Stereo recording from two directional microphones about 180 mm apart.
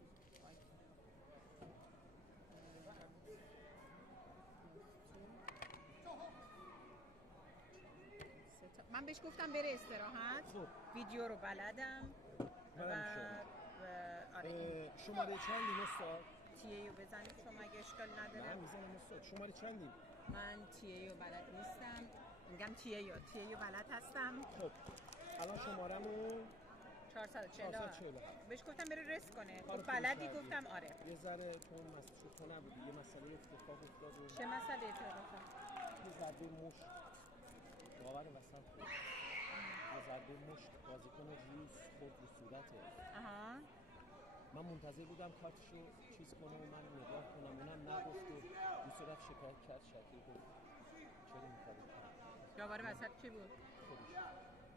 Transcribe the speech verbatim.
من بهش گفتم بره استراحت، ویدیو رو بلدم و آره. شماره چندی استاد؟ تیه رو بزنید شما اگه اشکال نداره. من میزنم استاد. شماره چندی؟ من تیه رو بلد نیستم، میگم تیه رو تیه رو بلد هستم. خب الان شمارمون چهارصد و چهل. بهش گفتم بره رست کنه. خب بلدی؟ گفتم آره. یه ذره تو مسئله تو نبودی، یه مسئله اتفاق افتاد. چه مسئله اتفاق افتاد؟ یه ضربه مشت باور وسط خورد. یه ضربه مشت بازیکن روس خورد رو صورته. آها. من منتظر بودم کارتشو چیز کنه و من نگاه کنم، اونم نگفت و رو صورت شکایت کرد. شکیل گفت چرا این کارو کرد؟ جاوار وسط کی بود؟ خودش.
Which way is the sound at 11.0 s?
5° right (ahead or behind).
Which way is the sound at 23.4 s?
15° right (ahead or behind).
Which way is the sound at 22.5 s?
5° left (ahead or behind).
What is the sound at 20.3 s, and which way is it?
Speech, 15° left (ahead or behind).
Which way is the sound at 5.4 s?
55° left (ahead or behind).